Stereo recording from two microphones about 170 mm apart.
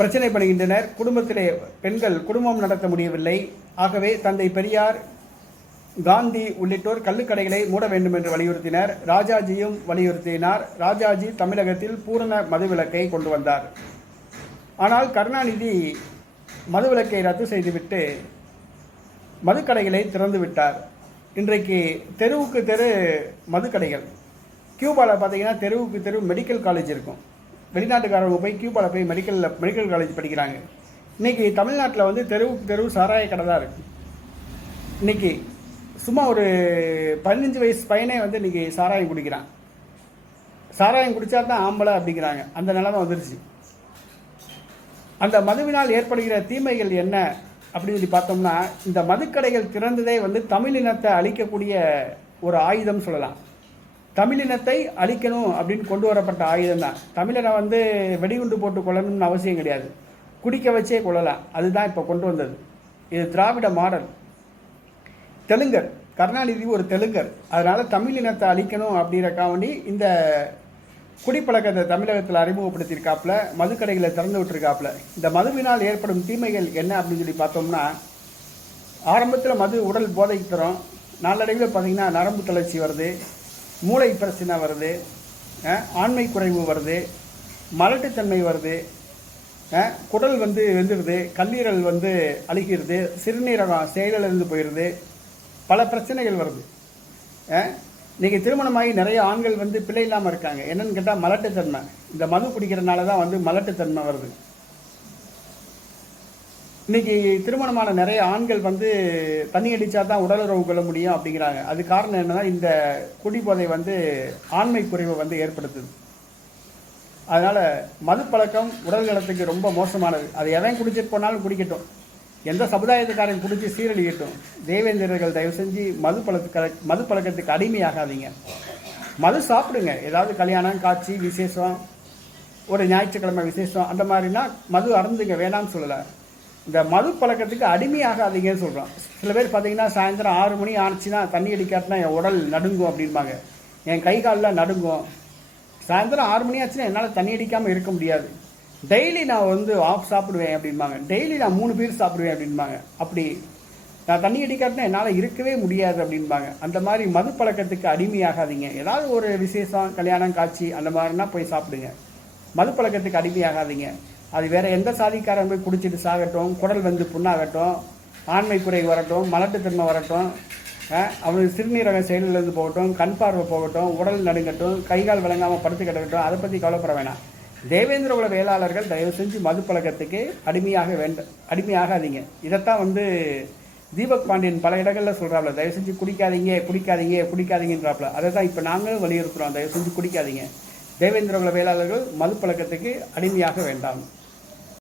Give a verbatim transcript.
பிரச்சனைப்படுகின்றனர். குடும்பத்திலே பெண்கள் குடும்பம் நடத்த முடியவில்லை. ஆகவே தந்தை பெரியார், காந்தி உள்ளிட்டோர் கள்ளுக்கடைகளை மூட வேண்டும் என்று வலியுறுத்தினர். ராஜாஜியும் வலியுறுத்தினார். ராஜாஜி தமிழகத்தில் பூரண மதுவிலக்கை கொண்டு வந்தார். ஆனால் கருணாநிதி மதுவிலக்கை ரத்து செய்துவிட்டு மதுக்கடைகளை திறந்து விட்டார். இன்றைக்கு தெருவுக்கு தெரு மதுக்கடைகள். கியூபாவில் பார்த்தீங்கன்னா தெருவுக்கு தெரு மெடிக்கல் காலேஜ் இருக்கும். வெளிநாட்டுக்காரங்க போய் கியூபாவில் போய் மெடிக்கல் மெடிக்கல் காலேஜ் படிக்கிறாங்க. இன்றைக்கி தமிழ்நாட்டில் வந்து தெருவுக்கு தெரு சாராய கடை தான் இருக்குது. இன்றைக்கி சும்மா ஒரு பதினஞ்சு வயசு பையனே வந்து இன்றைக்கி சாராயம் குடிக்கிறான். சாராயம் குடித்தா தான் ஆம்பளை அப்படிங்கிறாங்க. அந்த நிலைமை வந்துருச்சு. அந்த மதுவினால் ஏற்படுகிற தீமைகள் என்ன அப்படின்னு சொல்லி பார்த்தோம்னா, இந்த மதுக்கடைகள் திறந்ததே வந்து தமிழினத்தை அழிக்கக்கூடிய ஒரு ஆயுதம் சொல்லலாம். தமிழினத்தை அழிக்கணும் அப்படின்னு கொண்டு வரப்பட்ட ஆயுதம் தான். தமிழனை வந்து வெடிகுண்டு போட்டு கொள்ளணும்னு அவசியம் கிடையாது, குடிக்க வச்சே கொள்ளலாம். அதுதான் இப்போ கொண்டு வந்தது. இது திராவிட மாடல். தெலுங்கர், கருணாநிதி ஒரு தெலுங்கர். அதனால் தமிழினத்தை அழிக்கணும் அப்படின்றக்காண்டி இந்த குடிப்பழக்கத்தை தமிழகத்தில் அறிமுகப்படுத்தியிருக்காப்புல, மதுக்கடைகளை திறந்து விட்டுருக்காப்புல. இந்த மதுவினால் ஏற்படும் தீமைகள் என்ன அப்படின்னு சொல்லி பார்த்தோம்னா, ஆரம்பத்தில் மது உடல் போதைக்கு தரும். நாளடைவில் பார்த்திங்கன்னா நரம்பு தளர்ச்சி வருது, மூளை பிரச்சனை வருது, ஆண்மை குறைவு வருது, மலட்டுத்தன்மை வருது, குடல் வந்து வெந்துடுது, கல்லீரல் வந்து அழுகிறது, சிறுநீரகம் செயலிழந்து போயிடுது, பல பிரச்சனைகள் வருது. இன்றைக்கி திருமணமாகி நிறைய ஆண்கள் வந்து பிள்ளை இல்லாமல் இருக்காங்க. என்னென்னு கேட்டால் மலட்டுத்தன்மை. இந்த மது குடிக்கிறதுனால தான் வந்து மலட்டுத்தன்மை வருது. இன்றைக்கி திருமணமான நிறைய ஆண்கள் வந்து தண்ணி அடித்தா தான் உடலுறவு கொள்ள முடியும் அப்படிங்கிறாங்க. அது காரணம் என்னன்னா, இந்த குடிபோதை வந்து ஆண்மை குறைவை வந்து ஏற்படுத்துது. அதனால் மது பழக்கம் உடல் நலத்துக்கு ரொம்ப மோசமானது. அது எவன் குடிச்சிட்டு போனாலும் குடிக்கட்டும், எந்த சமுதாயத்துக்காரன் குடித்து சீரழியட்டும். தேவேந்திரர்கள் தயவு செஞ்சு மது பழக்க மது பழக்கத்துக்கு அடிமையாகாதீங்க. மது சாப்பிடுங்க. ஏதாவது கல்யாணம், காட்சி, விசேஷம், ஒரு ஞாயிற்றுக்கிழமை விசேஷம், அந்த மாதிரினா மது அருந்துங்க, வேணாம்னு சொல்லலை. இந்த மது பழக்கத்துக்கு அடிமையாகாதீங்கன்னு சொல்கிறோம். சில பேர் பார்த்தீங்கன்னா சாயந்தரம் ஆறு மணி ஆனிச்சுன்னா தண்ணி அடிக்காட்டினா என் உடல் நடுங்கும் அப்படின்பாங்க, என் கை காலில் நடுங்கும். சாயந்தரம் ஆறு மணி ஆச்சுன்னா என்னால் தண்ணி அடிக்காமல் இருக்க முடியாது. டெய்லி நான் வந்து ஆஃப் சாப்பிடுவேன் அப்படின்பாங்க. டெய்லி நான் மூணு பீர் சாப்பிடுவேன் அப்படின்பாங்க. அப்படி நான் தண்ணி அடிக்காட்டினா என்னால் இருக்கவே முடியாது அப்படின்பாங்க. அந்த மாதிரி மது பழக்கத்துக்கு அடிமையாகாதீங்க. ஏதாவது ஒரு விசேஷம், கல்யாணம், காட்சி அந்த மாதிரினா போய் சாப்பிடுங்க. மது பழக்கத்துக்கு அடிமையாகாதீங்க. அது வேறு எந்த சாதிக்காரன் போய் குடிச்சிட்டு சாகட்டும், குடல் வந்து புண்ணாகட்டும், ஆண்மை குறை வரட்டும், மலட்டுத்தன்மை வரட்டும், அவனுக்கு சிறுநீரக செயலிலிருந்து போகட்டும், கண் பார்வை போகட்டும், உடல் நடுங்கட்டும், கைகால் விளங்காமல் படுத்து கிடக்கட்டும், அதை பற்றி கவலைப்பட வேணாம். தேவேந்திர குல வேளாளர்கள் தயவு செஞ்சு மது பழக்கத்துக்கு அடிமையாக வேண்ட அடிமையாகாதீங்க. இதைத்தான் வந்து தீபக் பாண்டியன் பல இடங்களில் சொல்கிறாப்புல, தயவு செஞ்சு குடிக்காதீங்க குடிக்காதீங்க குடிக்காதீங்கன்றாப்புல. அதை தான் இப்போ நாங்களும் வலியுறுத்துகிறோம், தயவு செஞ்சு குடிக்காதீங்க. தேவேந்திர குல வேளாளர்கள் மது பழக்கத்துக்கு அடிமையாக வேண்டாம்.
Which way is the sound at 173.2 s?
10° left (ahead or behind).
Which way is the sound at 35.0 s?
20° left (ahead or behind).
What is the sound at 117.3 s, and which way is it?
Speech, 15° left (ahead or behind).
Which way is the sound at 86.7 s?
15° left (ahead or behind).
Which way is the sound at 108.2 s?
15° left (ahead or behind).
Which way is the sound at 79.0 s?
15° left (ahead or behind).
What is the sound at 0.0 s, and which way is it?
A man's voice, 15° left (ahead or behind).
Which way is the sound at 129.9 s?
15° left (ahead or behind).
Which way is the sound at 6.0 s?
15° left (ahead or behind).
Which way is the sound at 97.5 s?
15° left (ahead or behind).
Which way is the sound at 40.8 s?
15° left (ahead or behind).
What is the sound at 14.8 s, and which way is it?
A man's voice, 15° left (ahead or behind).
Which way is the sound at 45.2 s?
15° left (ahead or behind).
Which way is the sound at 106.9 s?
15° left (ahead or behind).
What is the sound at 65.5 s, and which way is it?
Speech, 15° left (ahead or behind).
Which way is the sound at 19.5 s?
15° left (ahead or behind).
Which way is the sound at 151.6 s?
15° left (ahead or behind).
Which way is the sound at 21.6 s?
15° left (ahead or behind).